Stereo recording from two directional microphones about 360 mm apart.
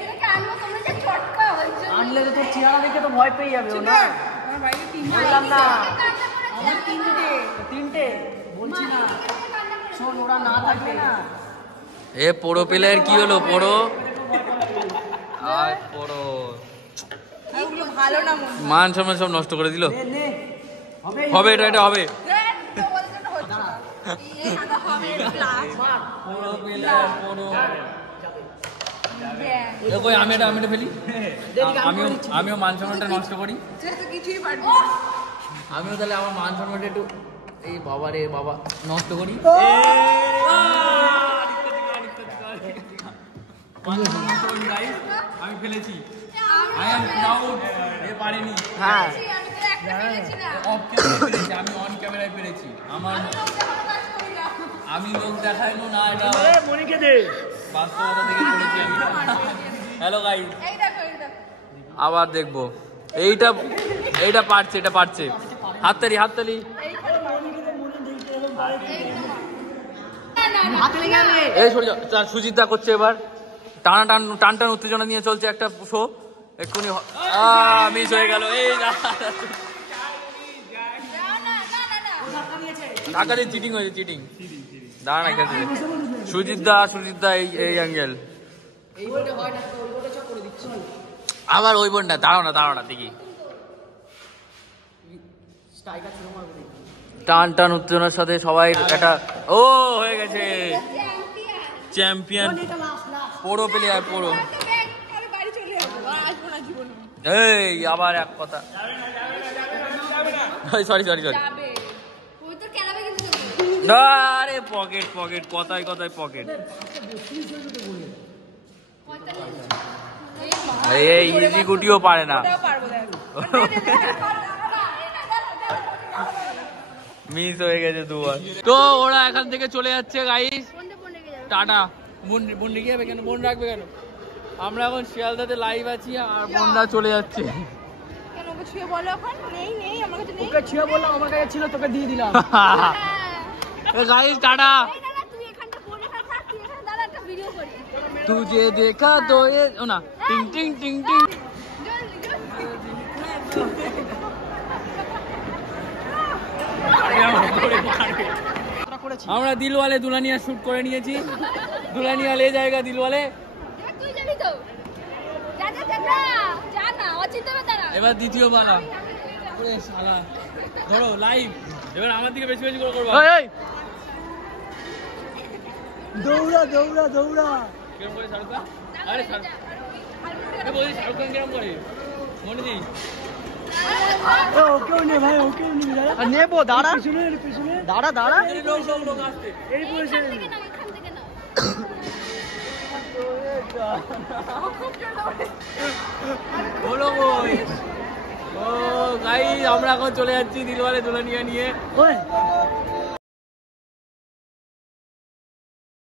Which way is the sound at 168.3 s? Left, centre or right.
Right.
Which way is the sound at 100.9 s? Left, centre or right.
Right.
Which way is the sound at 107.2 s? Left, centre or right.
Centre.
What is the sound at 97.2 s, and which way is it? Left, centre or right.
A man's voice, centre.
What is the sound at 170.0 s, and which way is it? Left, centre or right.
Speech, right.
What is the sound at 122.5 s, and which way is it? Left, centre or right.
A man's voice, right.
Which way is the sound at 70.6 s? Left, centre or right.
Centre.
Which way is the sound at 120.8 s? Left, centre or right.
Centre.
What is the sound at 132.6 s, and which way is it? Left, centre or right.
A man's voice, right.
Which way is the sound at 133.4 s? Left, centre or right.
Centre.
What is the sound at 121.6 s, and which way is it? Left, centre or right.
Speech, centre.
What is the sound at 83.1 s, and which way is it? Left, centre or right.
A man's voice, centre.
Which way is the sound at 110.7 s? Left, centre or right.
Centre.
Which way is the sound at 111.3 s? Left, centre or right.
Right.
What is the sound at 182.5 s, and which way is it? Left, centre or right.
Speech, centre.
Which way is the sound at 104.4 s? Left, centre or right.
Right.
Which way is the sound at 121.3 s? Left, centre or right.
Right.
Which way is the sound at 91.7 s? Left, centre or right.
Centre.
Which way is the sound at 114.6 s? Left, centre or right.
Centre.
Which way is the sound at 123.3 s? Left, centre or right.
Centre.